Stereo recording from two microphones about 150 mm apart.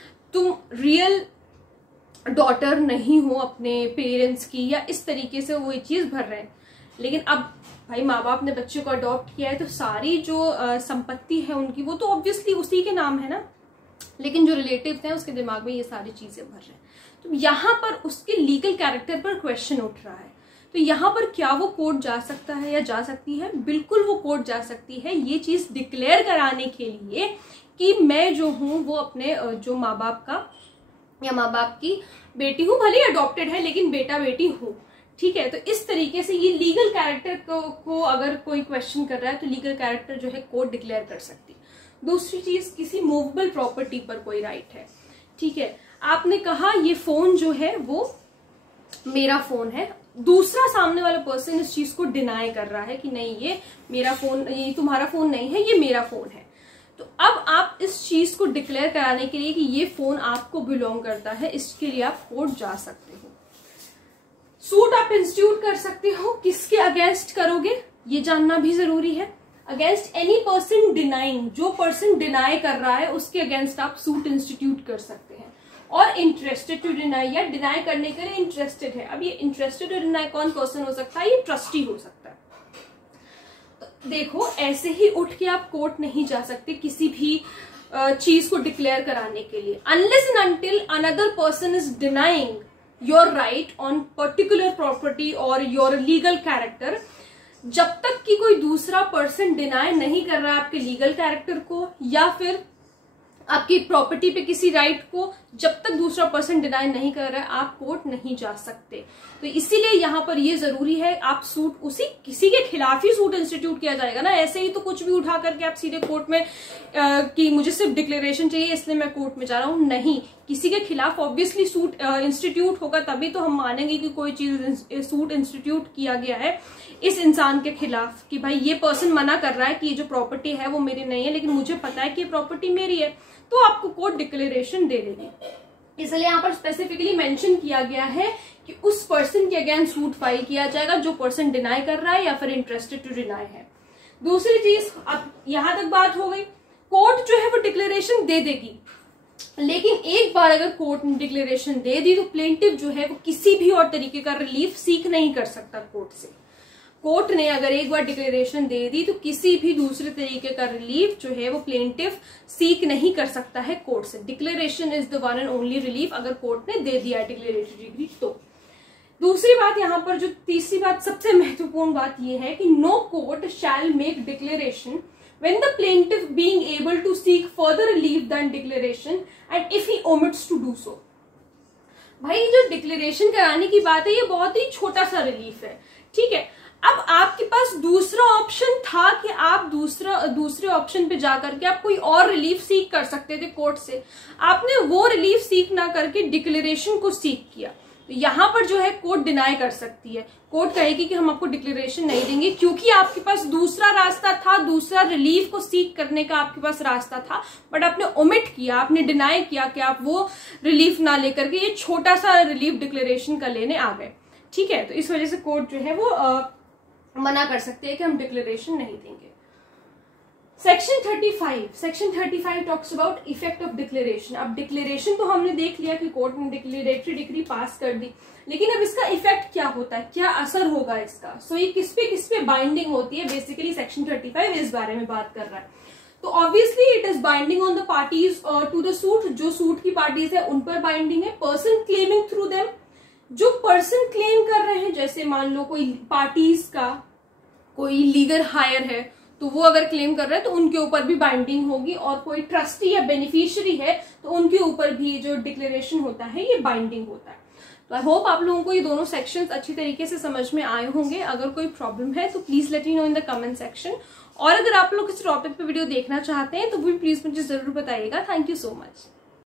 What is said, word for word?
तुम real daughter नहीं हो अपने पेरेंट्स की, या इस तरीके से वो ये चीज भर रहे हैं। लेकिन अब भाई माँ बाप ने बच्चे को अडॉप्ट किया है तो सारी जो आ, संपत्ति है उनकी वो तो ऑब्वियसली उसी के नाम है ना, लेकिन जो रिलेटिव्स हैं उसके दिमाग में ये सारी चीजें भर रहे हैं। तो यहाँ पर उसके लीगल कैरेक्टर पर क्वेश्चन उठ रहा है। तो यहाँ पर क्या वो कोर्ट जा सकता है या जा सकती है? बिल्कुल वो कोर्ट जा सकती है, ये चीज डिक्लेयर कराने के लिए कि मैं जो हूँ वो अपने जो माँ बाप का या माँ बाप की बेटी हूँ, भले अडॉप्टेड है लेकिन बेटा बेटी हूँ, ठीक है। तो इस तरीके से ये लीगल कैरेक्टर को, को अगर कोई क्वेश्चन कर रहा है तो लीगल कैरेक्टर जो है कोर्ट डिक्लेयर कर सकती है। दूसरी चीज, किसी मूवेबल प्रॉपर्टी पर कोई राइट है, ठीक है। आपने कहा ये फोन जो है वो मेरा फोन है, दूसरा सामने वाला पर्सन इस चीज को डिनाई कर रहा है कि नहीं ये मेरा फोन, ये तुम्हारा फोन नहीं है, ये मेरा फोन है। तो अब आप इस चीज को डिक्लेयर कराने के लिए कि ये फोन आपको बिलोंग करता है, इसके लिए आप कोर्ट जा सकते हो। सूट आप इंस्टीट्यूट कर सकते हो, किसके अगेंस्ट करोगे ये जानना भी जरूरी है। अगेंस्ट एनी पर्सन डिनाइंग, जो पर्सन डिनाई कर रहा है उसके अगेंस्ट आप सूट इंस्टीट्यूट कर सकते हैं। और इंटरेस्टेड टू डिनाई, या डिनाई करने के लिए इंटरेस्टेड है। अब ये इंटरेस्टेड टू डिनाई कौन पर्सन हो सकता है? ये ट्रस्टी हो सकता है। तो देखो ऐसे ही उठ के आप कोर्ट नहीं जा सकते किसी भी चीज को डिक्लेयर कराने के लिए, unless and until another person is denying your right on particular property और योर लीगल कैरेक्टर। जब तक कि कोई दूसरा पर्सन डिनाई नहीं कर रहा है आपके लीगल कैरेक्टर को या फिर आपकी प्रॉपर्टी पे किसी राइट को, जब तक दूसरा पर्सन डिनाई नहीं कर रहा है आप कोर्ट नहीं जा सकते। तो इसीलिए यहाँ पर ये जरूरी है आप सूट उसी किसी के खिलाफ ही सूट इंस्टीट्यूट किया जाएगा ना, ऐसे ही तो कुछ भी उठा करके आप सीधे कोर्ट में आ, कि मुझे सिर्फ डिक्लेरेशन चाहिए इसलिए मैं कोर्ट में जा रहा हूं, नहीं। किसी के खिलाफ ऑब्वियसली सूट इंस्टीट्यूट होगा, तभी तो हम मानेंगे कि कोई चीज सूट इंस्टीट्यूट किया गया है इस इंसान के खिलाफ कि भाई ये पर्सन मना कर रहा है कि ये जो प्रॉपर्टी है वो मेरी नहीं है, लेकिन मुझे पता है कि ये प्रॉपर्टी मेरी है, तो आपको कोर्ट डिक्लेरेशन दे देगी। इसलिए यहाँ पर स्पेसिफिकली मेंशन किया गया है कि उस पर्सन के अगेंस्ट सूट फाइल किया जाएगा जो पर्सन डिनाई कर रहा है या फिर इंटरेस्टेड टू डिनाई है। दूसरी चीज, अब यहां तक बात हो गई, कोर्ट जो है वो डिक्लेरेशन दे देगी, लेकिन एक बार अगर कोर्ट ने डिक्लेरेशन दे दी तो प्लेंटिफ जो है वो किसी भी और तरीके का रिलीफ सीख नहीं कर सकता कोर्ट से। कोर्ट ने अगर एक बार डिक्लेरेशन दे दी तो किसी भी दूसरे तरीके का रिलीफ जो है वो प्लेंटिफ सीख नहीं कर सकता है कोर्ट से। Declaration is the one and only relief अगर कोर्ट ने दे दिया है डिक्लेरेटरी डिग्री तो। दूसरी बात यहाँ पर जो तीसरी बात सबसे महत्वपूर्ण बात यह है कि no court shell make declaration when the plaintiff being able to seek further relief than declaration and if he omits to do so। भाई जो डिक्लेरेशन कराने की बात है ये बहुत ही छोटा सा रिलीफ है, ठीक है। अब आपके पास दूसरा ऑप्शन था कि आप दूसरा दूसरे ऑप्शन पे जाकर के आप कोई और रिलीफ सीख कर सकते थे कोर्ट से, आपने वो रिलीफ सीख ना करके डिक्लेरेशन को सीख किया, तो यहाँ पर जो है कोर्ट डिनाई कर सकती है। कोर्ट कहेगी कि हम आपको डिक्लेरेशन नहीं देंगे क्योंकि आपके पास दूसरा रास्ता था, दूसरा रिलीफ को सीख करने का आपके पास रास्ता था, बट आपने ओमिट किया, आपने डिनाई किया कि आप वो रिलीफ ना लेकर के ये छोटा सा रिलीफ डिक्लेरेशन का लेने आ गए, ठीक है। तो इस वजह से कोर्ट जो है वो आ, मना कर सकते हैं कि हम डिक्लेरेशन नहीं देंगे। Section thirty five section thirty five talks about effect of declaration. अब डिक्लेरेशन तो हमने देख लिया कि कोर्ट ने डिक्लेरेटरी डिग्री पास कर दी, लेकिन अब इसका इफेक्ट क्या होता है, क्या असर होगा इसका, सो ये किस पे किस पे बाइंडिंग होती है, बेसिकली सेक्शन थर्टी फाइव इस बारे में बात कर रहा है। तो obviously it is binding on the parties to the suit, जो सूट की पार्टीज है उन पर बाइंडिंग है। पर्सन क्लेमिंग थ्रू देम, जो पर्सन क्लेम कर रहे हैं, जैसे मान लो कोई पार्टीज का कोई लीगल हायर है तो वो अगर क्लेम कर रहा है तो उनके ऊपर भी बाइंडिंग होगी, और कोई ट्रस्टी या बेनिफिशियरी है तो उनके ऊपर भी जो डिक्लेरेशन होता है ये बाइंडिंग होता है। तो आई होप आप लोगों को ये दोनों सेक्शंस अच्छी तरीके से समझ में आए होंगे। अगर कोई प्रॉब्लम है तो please let me know in the comment section, और अगर आप लोग इस टॉपिक पे वीडियो देखना चाहते हैं तो भी प्लीज मुझे जरूर बताइएगा। Thank you so much.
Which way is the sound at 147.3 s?
Centre (ahead or behind).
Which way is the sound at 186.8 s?
Centre (ahead or behind).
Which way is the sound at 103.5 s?
10° left (ahead or behind).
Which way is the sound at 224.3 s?
15° right (ahead or behind).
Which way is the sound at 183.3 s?
Centre (ahead or behind).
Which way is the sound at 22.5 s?
5° left (ahead or behind).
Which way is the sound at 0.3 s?
5° left (ahead or behind).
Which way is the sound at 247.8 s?
Centre (ahead or behind).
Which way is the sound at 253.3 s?
15° right (ahead or behind).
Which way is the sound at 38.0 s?
5° right (ahead or behind).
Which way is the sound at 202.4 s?
5° left (ahead or behind).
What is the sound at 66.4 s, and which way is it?
A woman's voice, 5° right (ahead or behind).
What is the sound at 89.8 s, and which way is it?
A woman's voice, 10° left (ahead or behind).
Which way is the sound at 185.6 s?
5° left (ahead or behind).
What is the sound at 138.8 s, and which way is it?
A woman's voice, centre (ahead or behind).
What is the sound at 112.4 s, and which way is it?
A woman's voice, 5° left (ahead or behind).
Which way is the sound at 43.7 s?
Centre (ahead or behind).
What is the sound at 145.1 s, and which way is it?
A woman's voice, 15° right (ahead or behind).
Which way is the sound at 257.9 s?
Centre (ahead or behind).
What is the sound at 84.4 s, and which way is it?
A woman's voice, centre (ahead or behind).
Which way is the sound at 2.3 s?
5° left (ahead or behind).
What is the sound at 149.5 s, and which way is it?
A woman's voice, centre (ahead or behind).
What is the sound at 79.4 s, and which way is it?
A woman's voice, 10° left (ahead or behind).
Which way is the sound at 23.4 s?
Centre (ahead or behind).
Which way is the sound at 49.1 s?
10° left (ahead or behind).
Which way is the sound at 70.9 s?
10° right (ahead or behind).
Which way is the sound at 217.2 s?
20° right (ahead or behind).